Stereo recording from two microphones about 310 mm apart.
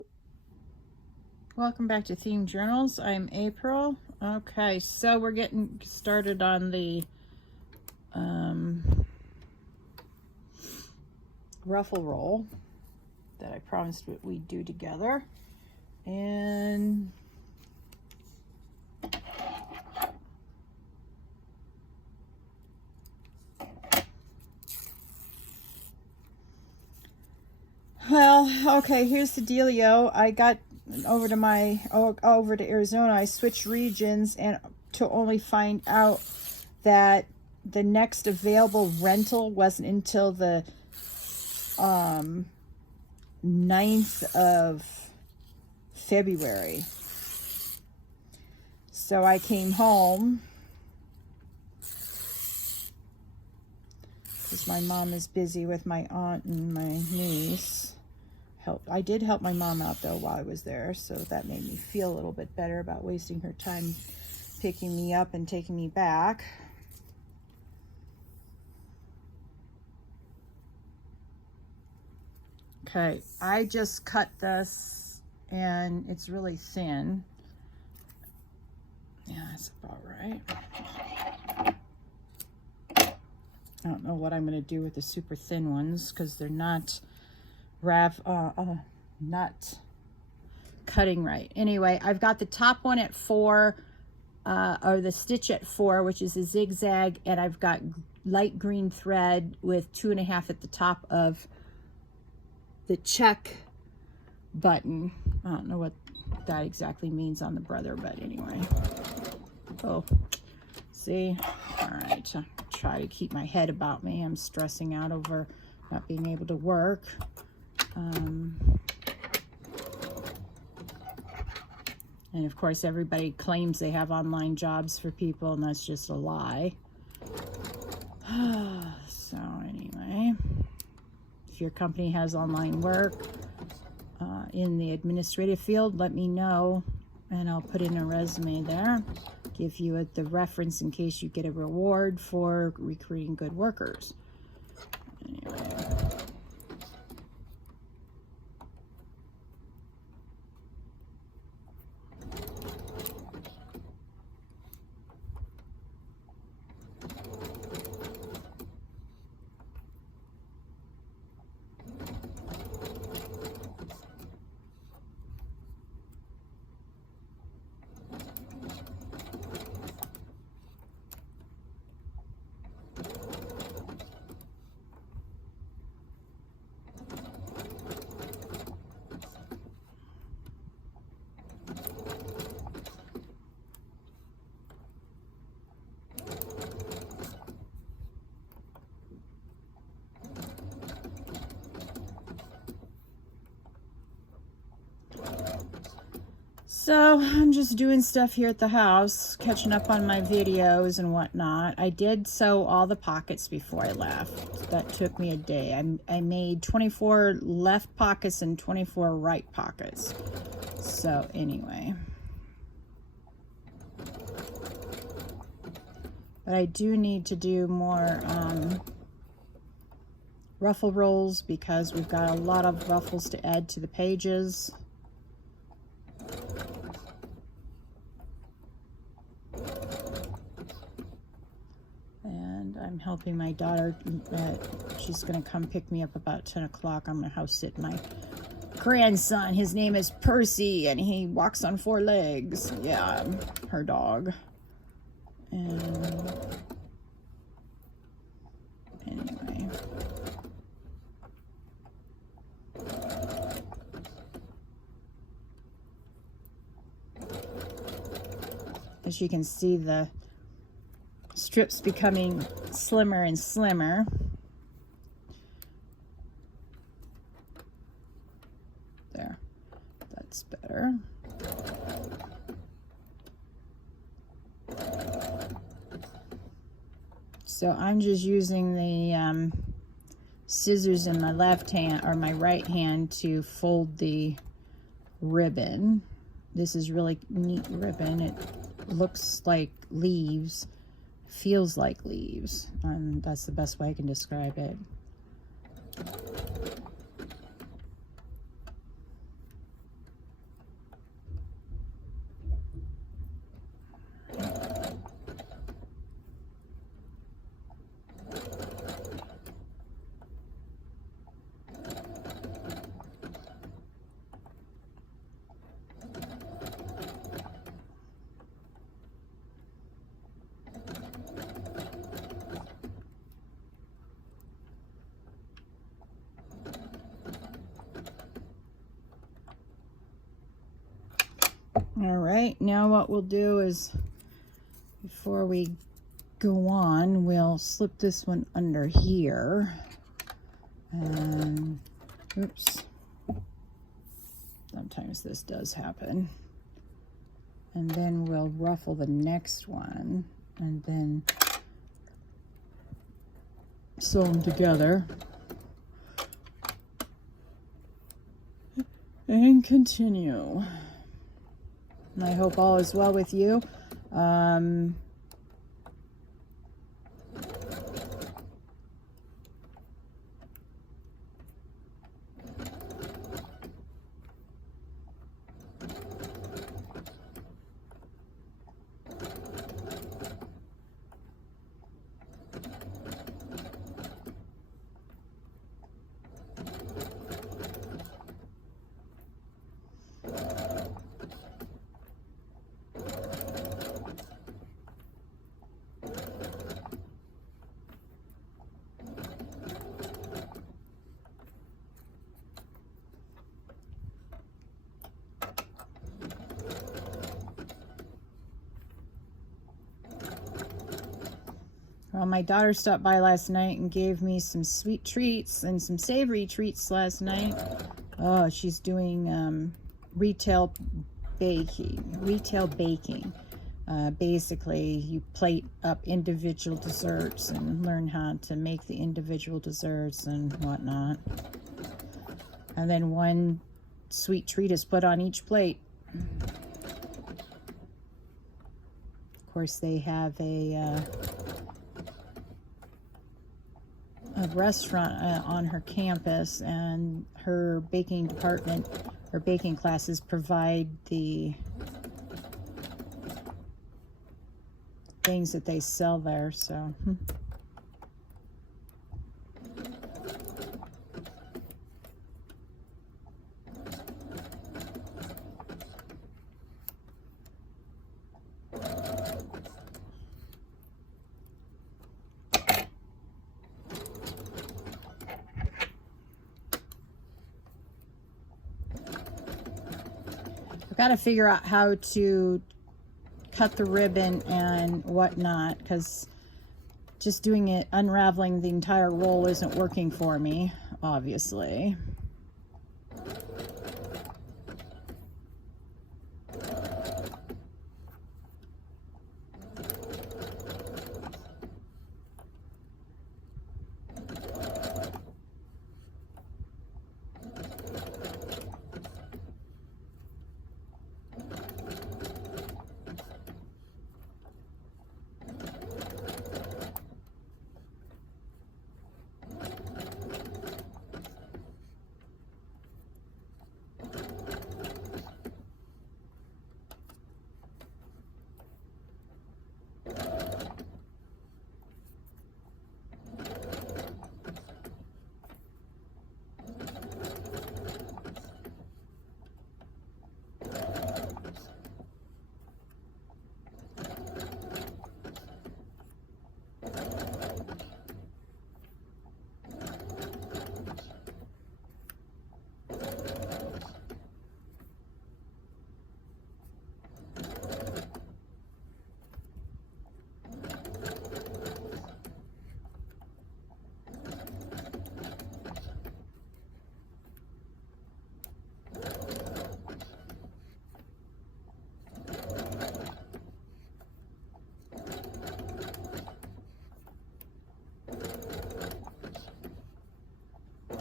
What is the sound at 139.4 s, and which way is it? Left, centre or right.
Speech, left.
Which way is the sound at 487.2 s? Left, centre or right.
Left.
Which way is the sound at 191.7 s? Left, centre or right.
Centre.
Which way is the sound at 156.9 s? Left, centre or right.
Centre.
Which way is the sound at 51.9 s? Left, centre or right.
Centre.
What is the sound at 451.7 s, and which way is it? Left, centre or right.
Sewing machine, centre.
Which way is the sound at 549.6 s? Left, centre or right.
Centre.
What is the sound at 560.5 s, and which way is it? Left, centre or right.
Sewing machine, centre.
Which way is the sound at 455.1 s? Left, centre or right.
Left.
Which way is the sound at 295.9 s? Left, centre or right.
Centre.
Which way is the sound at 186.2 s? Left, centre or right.
Centre.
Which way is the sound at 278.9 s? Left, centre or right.
Left.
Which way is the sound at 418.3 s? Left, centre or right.
Left.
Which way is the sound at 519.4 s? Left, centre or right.
Centre.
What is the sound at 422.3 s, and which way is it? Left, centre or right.
Speech, left.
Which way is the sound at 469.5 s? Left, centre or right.
Centre.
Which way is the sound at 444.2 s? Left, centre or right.
Centre.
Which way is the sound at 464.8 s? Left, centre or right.
Centre.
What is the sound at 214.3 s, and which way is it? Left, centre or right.
Sewing machine, centre.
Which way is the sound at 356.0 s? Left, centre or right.
Left.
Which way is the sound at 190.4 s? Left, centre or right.
Centre.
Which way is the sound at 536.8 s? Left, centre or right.
Centre.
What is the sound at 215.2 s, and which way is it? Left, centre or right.
Mechanisms, centre.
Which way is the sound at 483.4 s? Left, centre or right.
Left.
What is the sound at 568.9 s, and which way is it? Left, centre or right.
Sewing machine, centre.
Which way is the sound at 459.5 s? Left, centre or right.
Centre.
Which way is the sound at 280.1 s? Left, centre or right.
Left.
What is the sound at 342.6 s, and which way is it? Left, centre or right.
A woman's voice, left.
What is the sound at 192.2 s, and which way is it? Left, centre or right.
Music, centre.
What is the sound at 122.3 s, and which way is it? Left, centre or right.
Speech, centre.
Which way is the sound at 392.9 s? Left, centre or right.
Centre.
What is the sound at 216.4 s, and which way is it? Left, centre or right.
Speech, left.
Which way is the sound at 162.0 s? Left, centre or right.
Centre.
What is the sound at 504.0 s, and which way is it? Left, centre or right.
Sewing machine, centre.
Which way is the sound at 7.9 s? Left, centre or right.
Centre.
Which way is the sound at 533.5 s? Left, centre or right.
Centre.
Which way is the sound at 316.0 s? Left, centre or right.
Centre.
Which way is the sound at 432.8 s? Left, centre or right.
Left.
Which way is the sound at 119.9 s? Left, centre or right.
Centre.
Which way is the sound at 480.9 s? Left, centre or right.
Left.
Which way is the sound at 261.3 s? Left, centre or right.
Left.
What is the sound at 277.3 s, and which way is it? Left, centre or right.
Speech, left.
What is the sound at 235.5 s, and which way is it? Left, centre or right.
Speech, left.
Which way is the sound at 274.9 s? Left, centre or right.
Centre.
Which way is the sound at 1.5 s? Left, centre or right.
Centre.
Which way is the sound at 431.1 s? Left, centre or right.
Centre.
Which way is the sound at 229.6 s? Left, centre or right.
Centre.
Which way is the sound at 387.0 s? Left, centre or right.
Centre.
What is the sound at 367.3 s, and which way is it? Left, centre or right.
Sewing machine, centre.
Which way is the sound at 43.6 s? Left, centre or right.
Left.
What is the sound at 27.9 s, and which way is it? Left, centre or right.
A woman's voice, centre.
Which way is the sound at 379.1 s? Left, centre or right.
Centre.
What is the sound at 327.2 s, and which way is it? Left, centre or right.
Sewing machine, centre.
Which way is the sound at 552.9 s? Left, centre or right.
Centre.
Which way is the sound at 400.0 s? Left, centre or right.
Centre.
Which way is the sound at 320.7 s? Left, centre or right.
Centre.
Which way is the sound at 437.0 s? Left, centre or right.
Centre.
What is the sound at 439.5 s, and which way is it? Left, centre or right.
Speech, left.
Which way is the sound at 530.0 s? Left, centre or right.
Centre.